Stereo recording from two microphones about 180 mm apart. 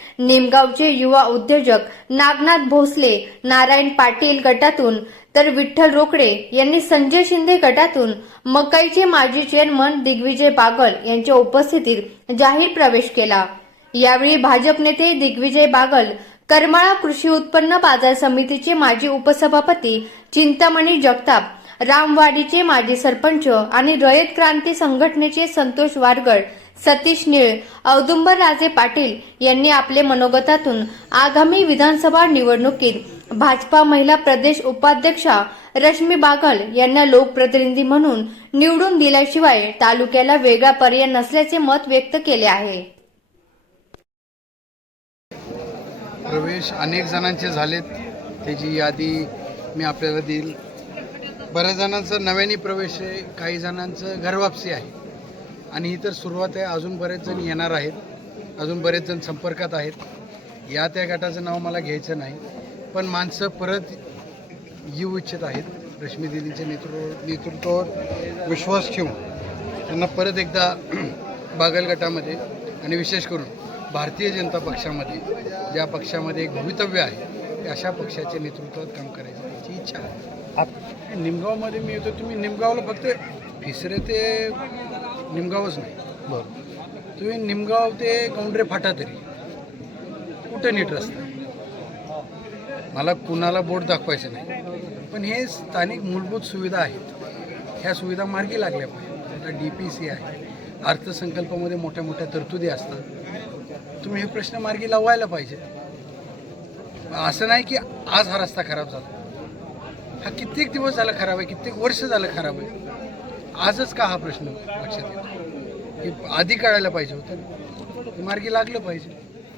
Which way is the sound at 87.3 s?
10° right (ahead or behind).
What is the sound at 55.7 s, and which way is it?
Speech, centre (ahead or behind).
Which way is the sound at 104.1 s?
5° right (ahead or behind).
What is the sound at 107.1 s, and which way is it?
A man's voice, 5° right (ahead or behind).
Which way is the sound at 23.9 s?
15° left (ahead or behind).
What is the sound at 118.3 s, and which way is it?
A man's voice, 5° right (ahead or behind).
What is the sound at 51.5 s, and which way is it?
Speech, centre (ahead or behind).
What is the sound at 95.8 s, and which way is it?
A man's voice, 5° right (ahead or behind).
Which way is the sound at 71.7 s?
Centre (ahead or behind).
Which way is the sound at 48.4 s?
5° right (ahead or behind).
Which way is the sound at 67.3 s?
Centre (ahead or behind).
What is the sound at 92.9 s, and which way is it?
A man's voice, 5° right (ahead or behind).